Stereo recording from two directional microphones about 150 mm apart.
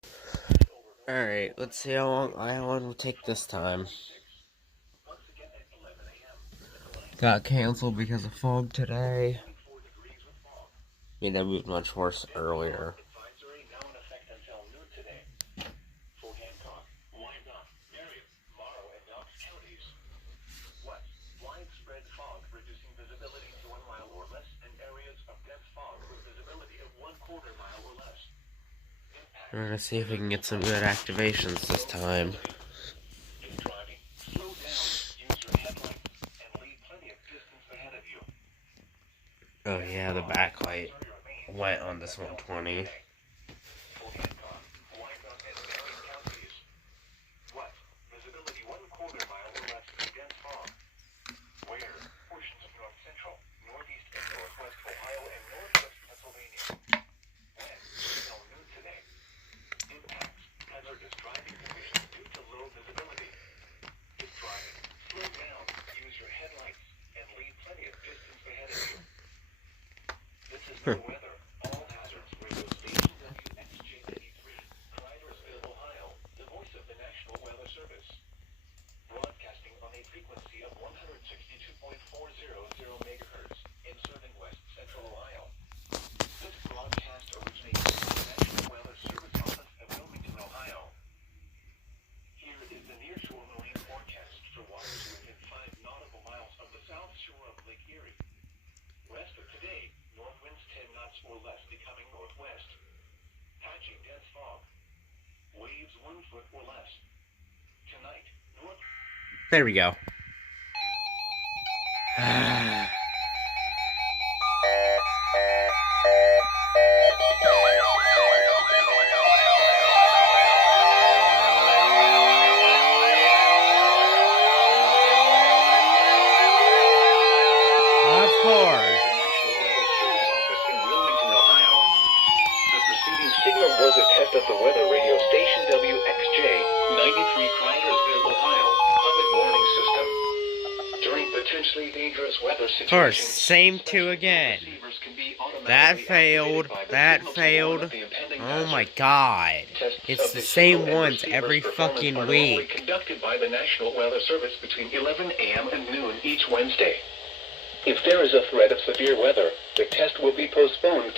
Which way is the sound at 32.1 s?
25° right (ahead or behind).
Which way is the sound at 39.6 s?
15° left (ahead or behind).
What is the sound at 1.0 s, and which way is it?
Speech, 5° left (ahead or behind).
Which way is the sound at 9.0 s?
10° right (ahead or behind).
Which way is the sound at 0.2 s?
20° left (ahead or behind).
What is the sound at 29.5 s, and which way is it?
Speech, 15° left (ahead or behind).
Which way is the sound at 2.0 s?
25° left (ahead or behind).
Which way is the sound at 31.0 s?
5° right (ahead or behind).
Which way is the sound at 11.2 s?
35° left (ahead or behind).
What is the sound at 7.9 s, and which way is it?
Speech, 10° left (ahead or behind).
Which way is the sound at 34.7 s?
Centre (ahead or behind).